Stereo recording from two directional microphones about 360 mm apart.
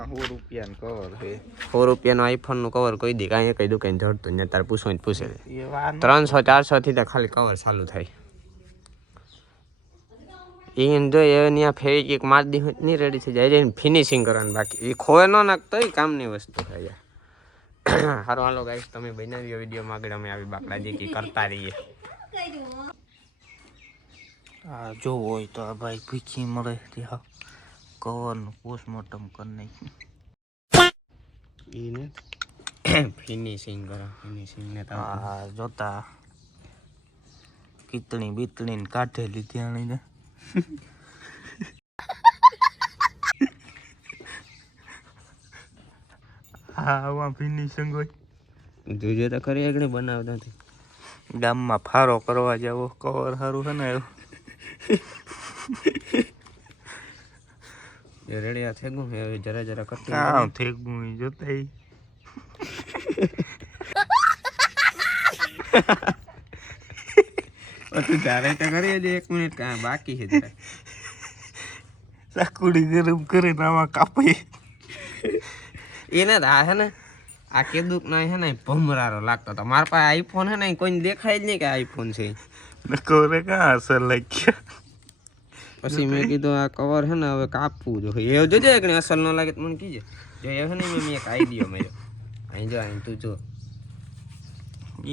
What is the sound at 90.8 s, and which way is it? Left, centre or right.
Speech, centre.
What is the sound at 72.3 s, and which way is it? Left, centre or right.
Speech, centre.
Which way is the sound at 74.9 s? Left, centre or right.
Centre.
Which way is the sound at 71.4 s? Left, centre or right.
Centre.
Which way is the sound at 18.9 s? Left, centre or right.
Centre.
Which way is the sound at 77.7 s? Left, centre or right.
Centre.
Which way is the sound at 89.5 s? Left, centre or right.
Left.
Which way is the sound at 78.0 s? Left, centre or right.
Left.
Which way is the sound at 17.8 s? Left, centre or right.
Centre.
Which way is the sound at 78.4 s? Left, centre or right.
Centre.